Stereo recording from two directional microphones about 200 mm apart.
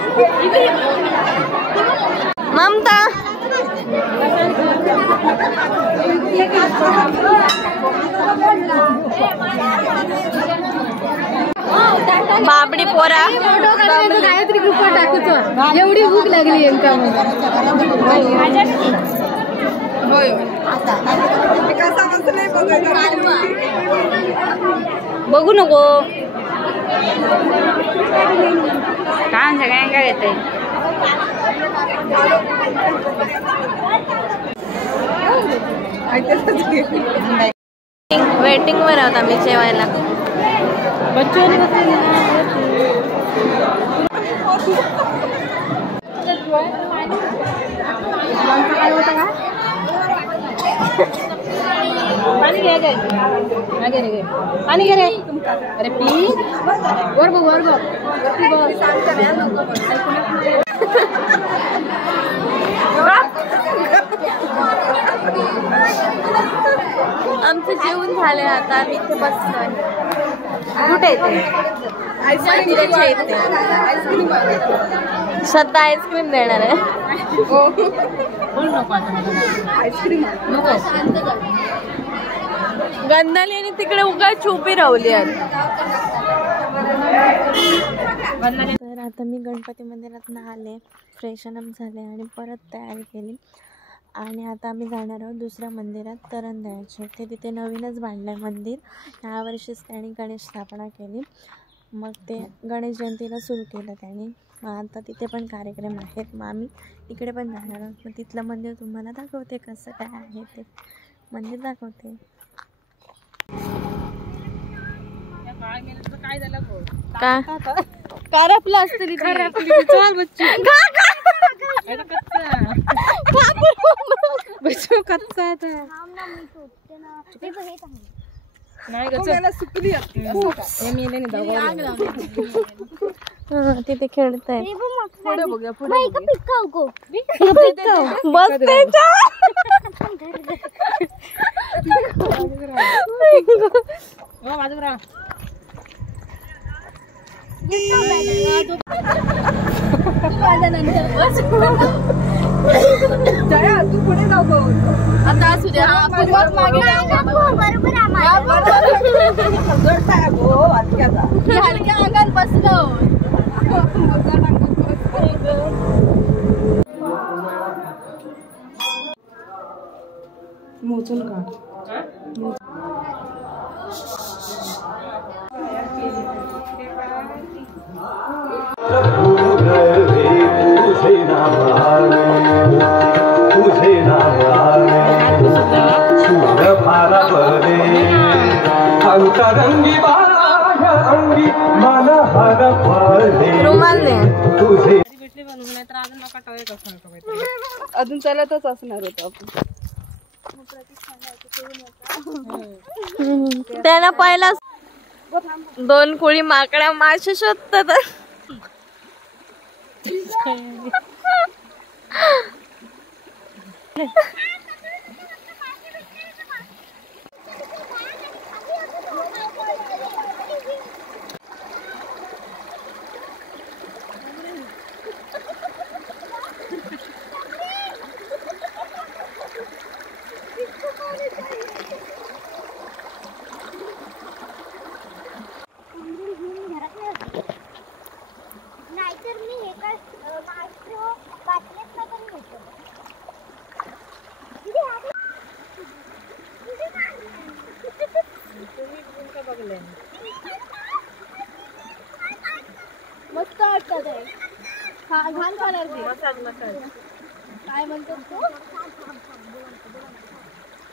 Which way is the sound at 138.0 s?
Centre (ahead or behind).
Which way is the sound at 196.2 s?
30° left (ahead or behind).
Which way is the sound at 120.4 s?
5° left (ahead or behind).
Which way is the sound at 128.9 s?
40° right (ahead or behind).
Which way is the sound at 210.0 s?
30° right (ahead or behind).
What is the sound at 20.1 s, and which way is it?
Chatter, 50° right (ahead or behind).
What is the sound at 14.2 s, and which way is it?
A woman's voice, 50° left (ahead or behind).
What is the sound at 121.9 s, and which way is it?
Speech, 35° right (ahead or behind).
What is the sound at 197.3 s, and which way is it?
Fowl, 15° right (ahead or behind).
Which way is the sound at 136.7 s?
55° left (ahead or behind).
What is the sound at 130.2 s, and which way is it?
Speech, 30° right (ahead or behind).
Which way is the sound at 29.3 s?
5° right (ahead or behind).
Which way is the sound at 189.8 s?
20° right (ahead or behind).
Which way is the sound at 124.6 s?
55° right (ahead or behind).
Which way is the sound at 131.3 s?
55° right (ahead or behind).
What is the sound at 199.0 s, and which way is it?
A woman's voice, 25° right (ahead or behind).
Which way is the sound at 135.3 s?
15° left (ahead or behind).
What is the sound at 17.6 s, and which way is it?
Speech, 45° right (ahead or behind).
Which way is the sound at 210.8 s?
5° right (ahead or behind).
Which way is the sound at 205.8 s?
Centre (ahead or behind).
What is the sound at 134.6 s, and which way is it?
Speech, 25° right (ahead or behind).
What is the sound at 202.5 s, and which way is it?
Speech, 5° right (ahead or behind).